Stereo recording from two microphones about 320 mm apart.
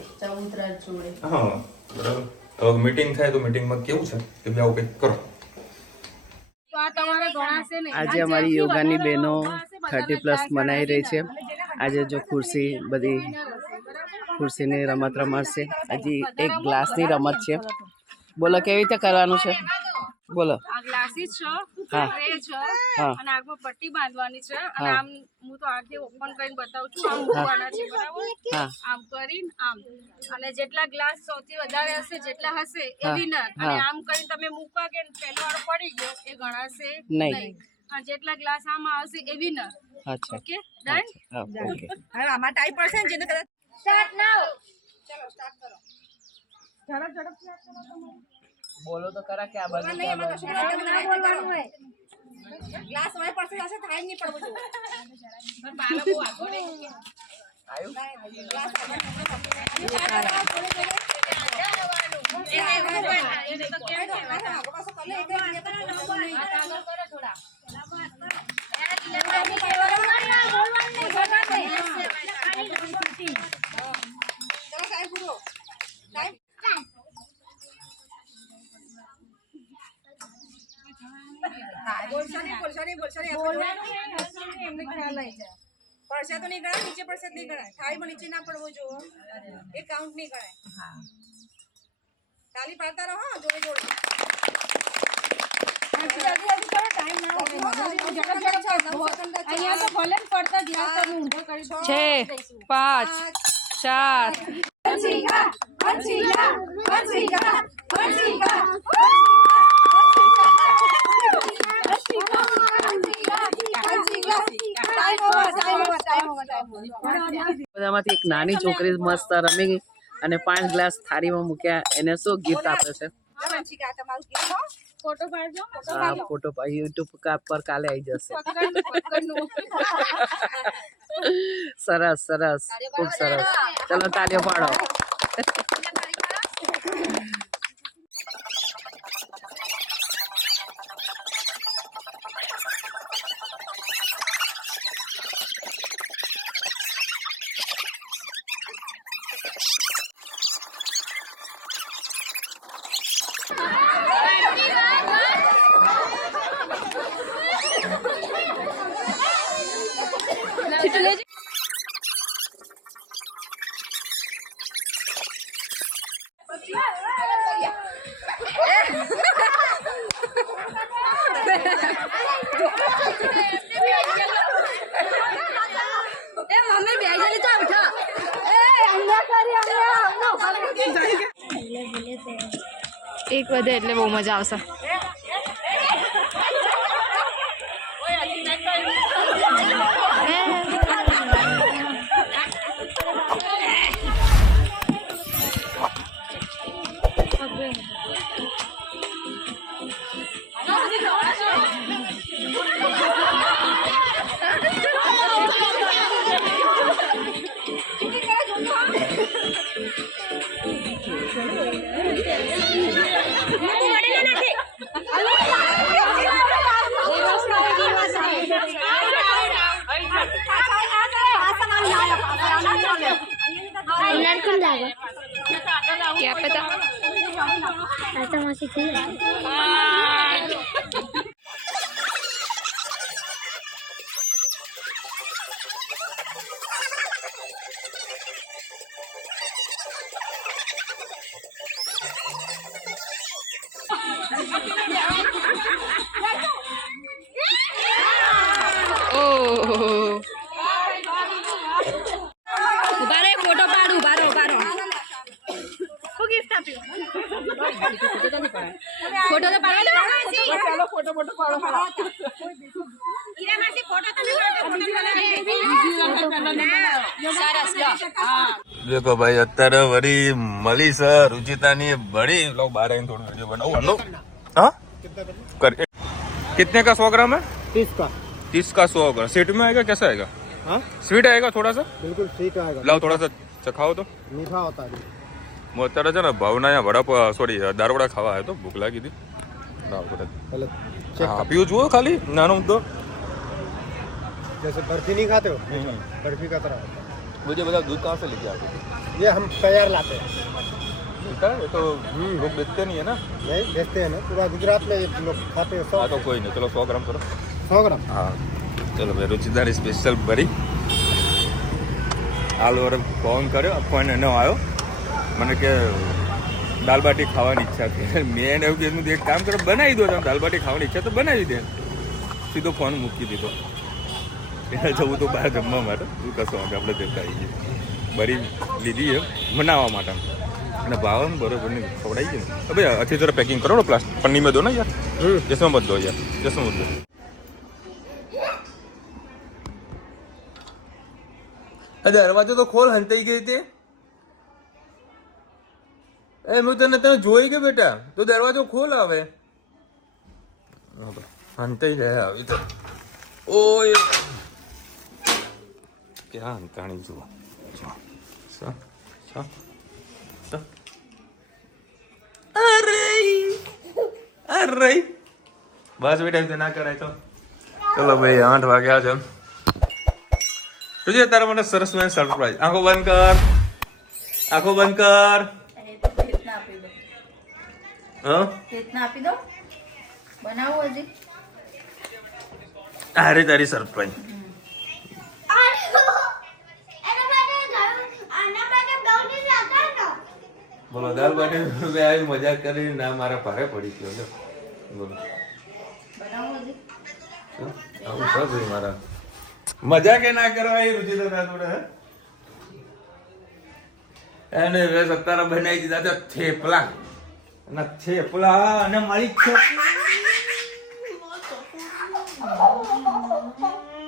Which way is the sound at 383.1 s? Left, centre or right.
Centre.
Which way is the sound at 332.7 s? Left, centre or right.
Centre.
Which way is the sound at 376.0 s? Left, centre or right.
Centre.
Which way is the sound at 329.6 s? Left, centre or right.
Centre.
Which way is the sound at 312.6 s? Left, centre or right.
Centre.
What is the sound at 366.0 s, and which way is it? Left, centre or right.
A man's voice, centre.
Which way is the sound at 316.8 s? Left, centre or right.
Centre.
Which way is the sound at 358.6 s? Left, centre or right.
Centre.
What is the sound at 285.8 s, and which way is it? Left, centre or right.
Speech, centre.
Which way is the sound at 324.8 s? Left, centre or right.
Centre.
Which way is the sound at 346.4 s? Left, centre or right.
Centre.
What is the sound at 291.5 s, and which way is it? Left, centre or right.
Speech, centre.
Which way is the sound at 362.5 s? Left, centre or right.
Centre.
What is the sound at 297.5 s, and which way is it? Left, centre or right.
Speech, centre.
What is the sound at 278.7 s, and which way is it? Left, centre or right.
Speech, centre.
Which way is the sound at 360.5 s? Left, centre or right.
Centre.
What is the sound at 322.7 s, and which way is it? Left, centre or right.
Speech, centre.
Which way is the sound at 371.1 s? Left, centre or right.
Centre.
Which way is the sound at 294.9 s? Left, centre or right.
Right.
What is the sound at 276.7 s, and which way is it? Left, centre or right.
Speech, centre.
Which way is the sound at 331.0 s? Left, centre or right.
Centre.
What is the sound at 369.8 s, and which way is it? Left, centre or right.
Music, centre.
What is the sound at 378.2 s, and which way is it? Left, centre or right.
A man's voice, centre.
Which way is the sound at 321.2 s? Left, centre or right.
Centre.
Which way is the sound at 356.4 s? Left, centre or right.
Centre.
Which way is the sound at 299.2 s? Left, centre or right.
Centre.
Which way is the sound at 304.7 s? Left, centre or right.
Centre.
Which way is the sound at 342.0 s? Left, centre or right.
Centre.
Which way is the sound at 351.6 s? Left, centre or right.
Centre.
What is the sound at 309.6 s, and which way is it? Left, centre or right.
Speech, centre.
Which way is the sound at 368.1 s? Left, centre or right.
Centre.